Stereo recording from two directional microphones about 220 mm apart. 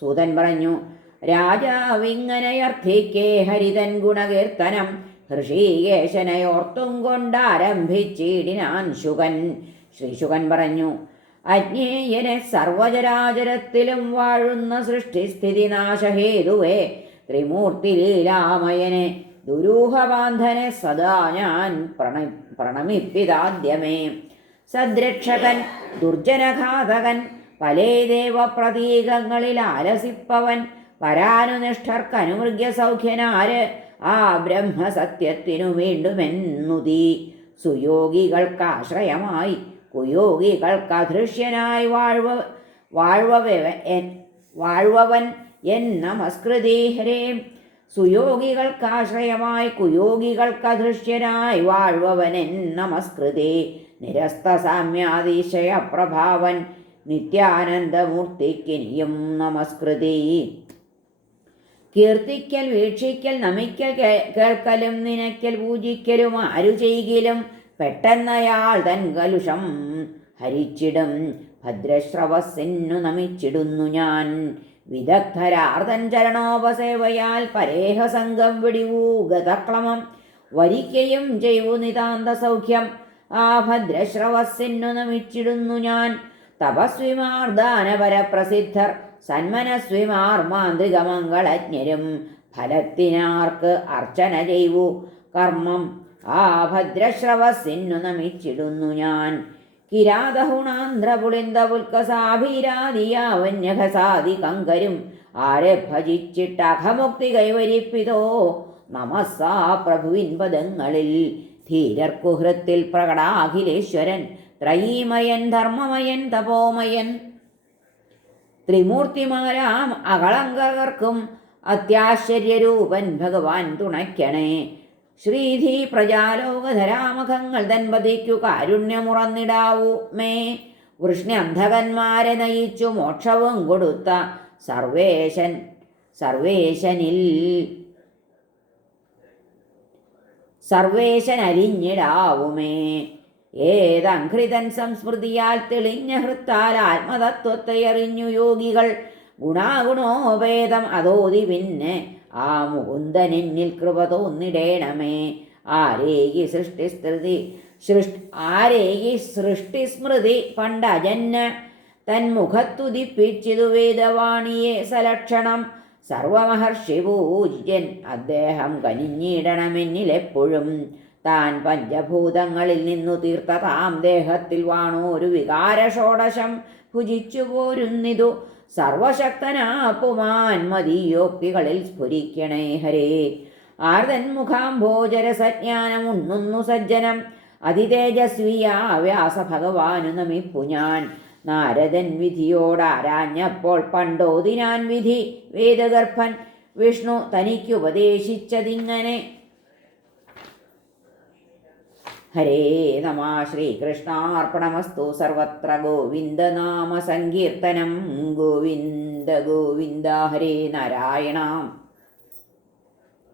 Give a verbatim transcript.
സൂതൻ പറഞ്ഞു, രാജാവിങ്ങനെയർത്ഥിക്കേ ഹരിതൻ ഗുണകീർത്തനം ഹൃഷീകേശനയോർത്തും കൊണ്ടാരംഭിച്ചിടിനാൻ ശുകൻ. ശ്രീശുകൻ പറഞ്ഞു, അജ്ഞേയനെ സർവചരാചരത്തിലും വാഴുന്ന സൃഷ്ടിസ്ഥിതി നാശഹേതുവേ ത്രിമൂർത്തി ലീലാമയനെ ദുരൂഹബാന്ധനെ സദാ ഞാൻ പ്രണ പ്രണമിപ്പിതാദ്യമേ. സദ്രക്ഷകൻ, ദുർജനഘാതകൻ, പലേ ദേവപ്രതീകങ്ങളിൽ ആലസിപ്പവൻ, പരാനുനിഷ്ഠർക്കനുമൃഗ്യസൗഖ്യനാര് ആ ബ്രഹ്മസത്യത്തിനു വീണ്ടുമെന്നുതി. സുയോഗികൾക്കാശ്രയമായി കുയോഗികൾക്കധൃഷ്യനായി വാഴ്വ വാഴ്വവ വാഴ്വവൻ എൻ നമസ്കൃതി ഹരേ. സുയോഗികൾക്കാശ്രയമായി കുയോഗികൾക്കധൃഷ്യനായി വാഴ്വവനെൻ നമസ്കൃതി. നിരസ്ത സാമ്യാതിശയ പ്രഭാവൻ നിത്യാനന്ദമൂർത്തിക്കിനിയും നമസ്കൃതി. കീർത്തിക്കൽ, വീക്ഷിക്കൽ, നമിക്കൽ, കേൾക്കലും നിനക്കൽ പൂജിക്കലും ആരു ചെയ്കിലും പെട്ടെന്നയാൾ തൻ കലുഷം ഹരിച്ചിടും. ഭദ്രശ്രവസ്സിനു നമിച്ചിടുന്നു ഞാൻ. വിദഗ്ധരാർതൻ ചരണോപസേവയാൽ പരേഹസംഗം വിടിവൂ ഗതക്രമം. വരിക്കയും ചെയ്വു നിതാന്ത സൗഖ്യം ആ ഭദ്രശ്രവസ്സിനു നമിച്ചിടുന്നു ഞാൻ. തപസ്വിമാർ ദാനപരപ്രസിദ്ധർ സന്മനസ്വിമാർ മാന്ത്രികമംഗളജ്ഞരും ഫലത്തിനാർക്ക് അർച്ചന ചെയ്വു കർമ്മം ആ ഭദ്രശ്രവസ്സിനു നമിച്ചിടുന്നു ഞാൻ. കിരാതഹുണാന്ത്രപുളിന്ദപുൽക്കസാഭിരാദിയാവന്യഘസാദി കങ്കരും ആരെ ഭജിച്ചിട്ട് അഘമുക്തി കൈവരിപ്പിതോ നമസ്സാ പ്രഭുവിൻ പദങ്ങളിൽ. ധീരർക്കുഹൃത്തിൽ പ്രകടാഖിലേശ്വരൻ ത്രയീമയൻ ധർമ്മമയൻ തപോമയൻ ത്രിമൂർത്തിമാരാം അകളങ്കർക്കും അത്യാശ്ചര്യരൂപൻ ഭഗവാൻ തുണയ്ക്കണേ. ശ്രീധി പ്രജാലോകധരാമഖങ്ങൾ തൻപതിക്കു കാരുണ്യമുറന്നിടാവൂ മേ. വൃഷ്ണ്യന്ധകന്മാരെ നയിച്ചു മോക്ഷവും കൊടുത്ത സർവേശൻ സർവേശനിൽ സർവേശൻ അലിഞ്ഞിടാവുമേ. ഏതംഘ്രിതൻ സംസ്മൃതിയാൽ തെളിഞ്ഞ ഹൃത്താൽ ആത്മതത്വത്തെ അറിഞ്ഞു യോഗികൾ ഗുണാഗുണോപേതം അതോതി പിന്നെ ആ മുകുന്ദനെന്നിൽ കൃപ തോന്നിടേണമേ. ആരേകി സൃഷ്ടിസ്മൃതി സൃഷ്ടി ആരേകി സൃഷ്ടിസ്മൃതി പണ്ടജന്ന തന്മുഖത്തുദിപ്പിച്ചിതു വേദവാണിയെ സലക്ഷണം. സർവമഹർഷി പൂജ്യൻ അദ്ദേഹം കനിഞ്ഞിടണമെന്നിലെപ്പോഴും. താൻ പഞ്ചഭൂതങ്ങളിൽ നിന്നു തീർത്ത താം ദേഹത്തിൽ വാണോരു വികാരഷോഡശം ഭുജിച്ചു പോരുന്നിതു. സർവശക്തനാപ്പുമാൻ മതിയോക്തികളിൽ സ്ഫുരിക്കണേ ഹരേ. ആർതന്മുഖാംഭോജരസജ്ഞാനമുണ്ണുന്നു സജ്ജനം അതിതേജസ്വിയാ വ്യാസ ഭഗവാനു നമിപ്പു ഞാൻ. നാരദൻ വിധിയോടാരാഞ്ഞപ്പോൾ പണ്ടോതിനാൻ വിധി വേദഗർഭൻ വിഷ്ണു തനിക്കുപദേശിച്ചതിങ്ങനെ. ഹരേ നമ. ശ്രീകൃഷ്ണാർപ്പണമസ്തു. സർവത്ര ഗോവിന്ദനാമ സങ്കീർത്തനം. ഗോവിന്ദ ഗോവിന്ദ. ഹരേ നാരായണ.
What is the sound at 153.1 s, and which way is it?
A woman's voice, 35° right (ahead or behind).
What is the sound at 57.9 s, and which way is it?
Speech, 30° right (ahead or behind).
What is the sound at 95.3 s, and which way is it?
A woman's voice, 30° right (ahead or behind).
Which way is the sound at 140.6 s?
35° right (ahead or behind).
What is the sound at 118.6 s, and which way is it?
Speech, 30° right (ahead or behind).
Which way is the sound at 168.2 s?
35° right (ahead or behind).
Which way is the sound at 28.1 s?
30° right (ahead or behind).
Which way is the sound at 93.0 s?
30° right (ahead or behind).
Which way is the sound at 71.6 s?
30° right (ahead or behind).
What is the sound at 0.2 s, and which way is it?
Speech, 35° right (ahead or behind).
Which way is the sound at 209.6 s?
35° right (ahead or behind).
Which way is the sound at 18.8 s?
35° right (ahead or behind).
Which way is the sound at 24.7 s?
30° right (ahead or behind).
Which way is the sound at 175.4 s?
35° right (ahead or behind).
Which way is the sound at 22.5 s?
30° right (ahead or behind).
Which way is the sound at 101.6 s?
30° right (ahead or behind).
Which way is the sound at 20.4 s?
30° right (ahead or behind).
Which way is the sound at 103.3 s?
30° right (ahead or behind).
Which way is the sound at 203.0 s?
30° right (ahead or behind).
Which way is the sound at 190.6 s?
30° right (ahead or behind).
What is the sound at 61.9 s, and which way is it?
Speech, 30° right (ahead or behind).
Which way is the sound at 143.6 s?
35° right (ahead or behind).